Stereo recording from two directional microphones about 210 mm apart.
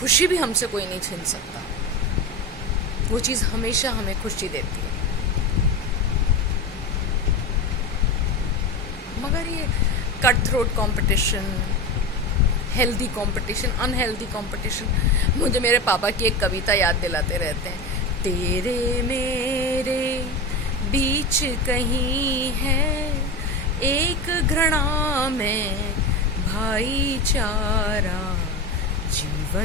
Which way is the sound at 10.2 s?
10° left (ahead or behind).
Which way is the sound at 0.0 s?
10° left (ahead or behind).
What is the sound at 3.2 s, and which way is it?
Speech, 15° left (ahead or behind).